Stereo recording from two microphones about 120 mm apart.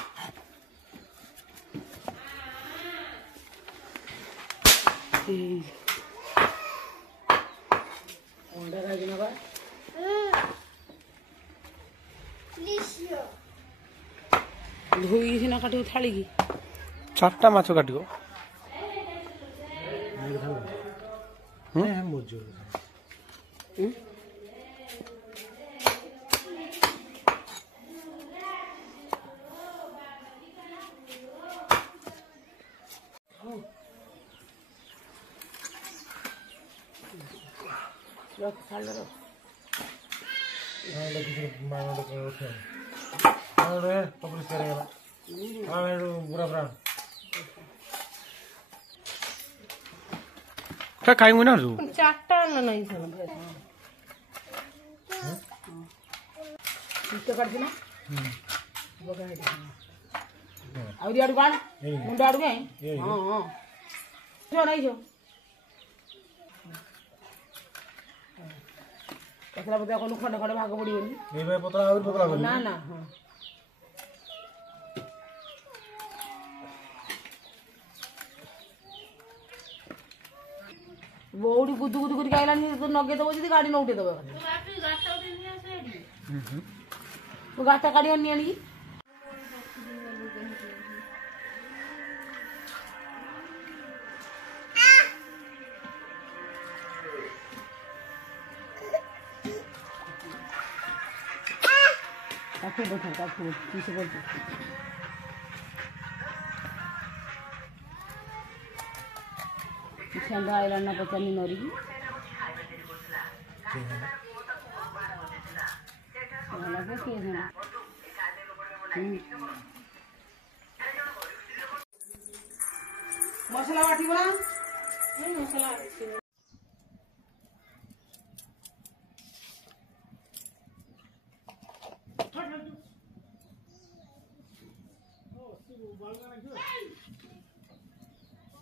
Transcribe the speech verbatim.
ଅଣ୍ଡା ଖାଇକି ନବା ଧୋଇକି ସିନା କାଟିବ ଥାଳିକି ଚାରିଟା ମାଛ କାଟିବ खाई ना चारटा नहीं मुंडा आड़ हाँ नहीं पतला पतला कौन खंड खंड भाग पड़ी पतला पतला ना ना हाँ बौड़ी गुदु गुदु करके आइला तो नगे दबो जदी गाड़ी न उठे दबो तू गाड़ी गाटा उठे नि आसे एडी तू गाटा गाड़ी नि आनी काफी बैठा काफी किसे बोलते ठंडा आइला ना पचानी नरी मसला बाटी बना मसला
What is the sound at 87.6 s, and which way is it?
A woman's voice, 50° left (ahead or behind).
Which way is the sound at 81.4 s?
40° left (ahead or behind).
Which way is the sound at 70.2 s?
55° left (ahead or behind).